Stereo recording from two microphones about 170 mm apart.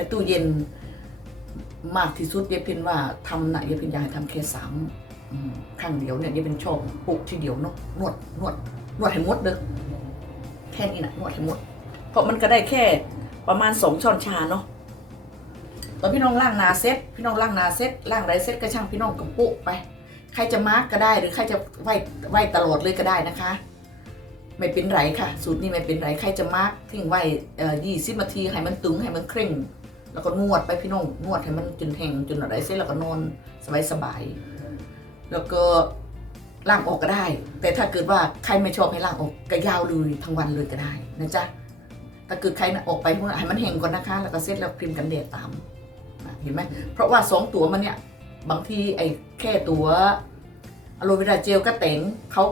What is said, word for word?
ตู้เย็นมากที่สุดยายพินว่าทำนะยายพินอยากให้ทำแค่สามครั้งเดียวเนี่ยยายพินชอบปลูกทีเดียวนวดนวดนวดนวดให้หมดเด้อแค่นี้นะนวดให้หมดเพราะมันก็ได้แค่ประมาณสองช้อนชาเนาะตอนพี่น้องล้างนาเซ็ตพี่น้องล้างนาเซ็ตล้างไรเซ็ตก็ช่างพี่น้องกับปุ๊ไปใครจะมาร์กก็ได้หรือใครจะไหวไหวตลอดเลยก็ได้นะคะไม่เป็นไรค่ะสูตรนี้ไม่เป็นไรใครจะมาร์กทิ้งไว้ยี่สิบนาทีให้มันตึงให้มันเคร่งแล้วก็นวดไปพี่น้องนวดให้มันจนแห้งจนอะไรเสร็จแล้วก็นอนสบายสบายแล้วก็ล้างออกก็ได้แต่ถ้าเกิดว่าใครไม่ชอบให้ล้างออกก็ยาวเลยทั้งวันเลยก็ได้นะจ๊ะถ้าเกิดใครออกไปให้มันแห้งก่อนนะคะแล้วก็เสร็จแล้วครีมกันแดดตามเห็นไหมเพราะว่าสองตัวมันเนี่ยบางทีไอ้แค่ตัวอะโลเวราเจลก็เต็งเขา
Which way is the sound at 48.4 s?
15° left (ahead or behind).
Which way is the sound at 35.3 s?
20° left (ahead or behind).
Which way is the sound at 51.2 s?
15° left (ahead or behind).